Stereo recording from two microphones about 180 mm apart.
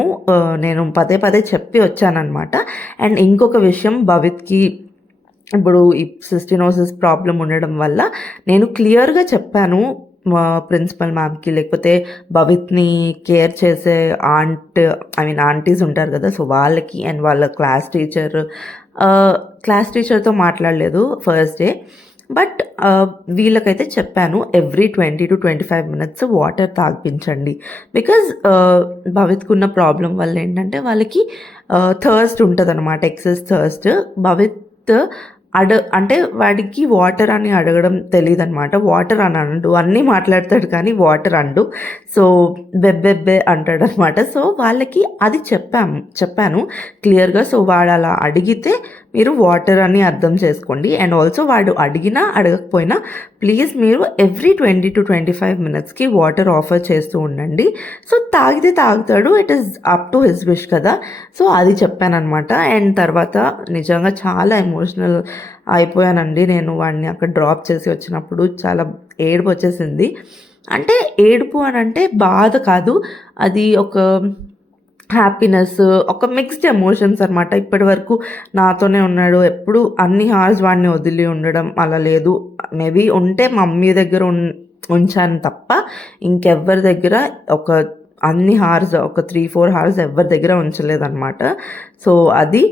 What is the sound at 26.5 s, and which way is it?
Speech, 20° left (ahead or behind).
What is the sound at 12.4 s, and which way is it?
Speech, 20° left (ahead or behind).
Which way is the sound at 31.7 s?
10° left (ahead or behind).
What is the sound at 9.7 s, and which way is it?
Speech, 5° left (ahead or behind).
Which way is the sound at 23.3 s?
10° left (ahead or behind).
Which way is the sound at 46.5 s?
10° left (ahead or behind).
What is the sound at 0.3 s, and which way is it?
Speech, 10° left (ahead or behind).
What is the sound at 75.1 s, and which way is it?
A woman's voice, 10° left (ahead or behind).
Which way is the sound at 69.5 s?
10° left (ahead or behind).